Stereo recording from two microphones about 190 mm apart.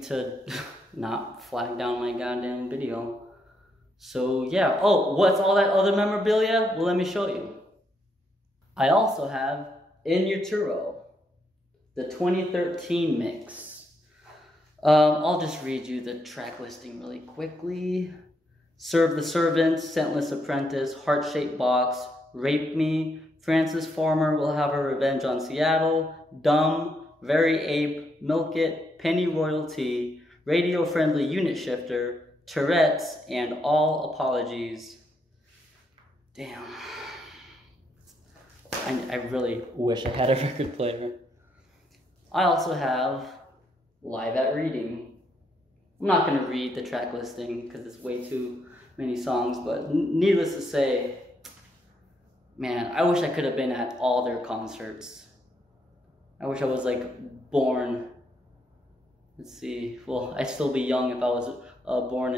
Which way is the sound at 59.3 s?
Centre (ahead or behind).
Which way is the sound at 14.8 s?
Centre (ahead or behind).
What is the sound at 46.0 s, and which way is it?
Speech, centre (ahead or behind).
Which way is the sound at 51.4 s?
Centre (ahead or behind).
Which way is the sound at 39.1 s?
5° right (ahead or behind).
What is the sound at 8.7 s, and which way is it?
Speech, 5° right (ahead or behind).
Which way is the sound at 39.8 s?
25° right (ahead or behind).